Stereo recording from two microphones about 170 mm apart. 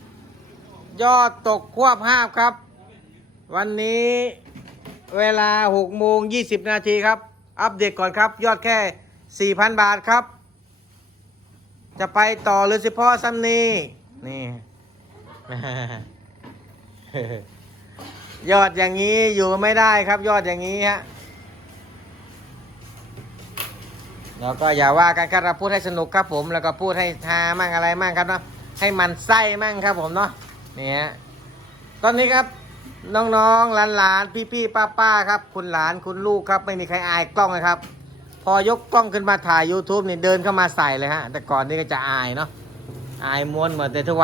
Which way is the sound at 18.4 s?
20° right (ahead or behind).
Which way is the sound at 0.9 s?
30° right (ahead or behind).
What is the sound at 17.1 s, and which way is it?
Speech, 35° right (ahead or behind).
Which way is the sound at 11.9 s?
20° right (ahead or behind).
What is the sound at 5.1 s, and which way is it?
Speech, 10° left (ahead or behind).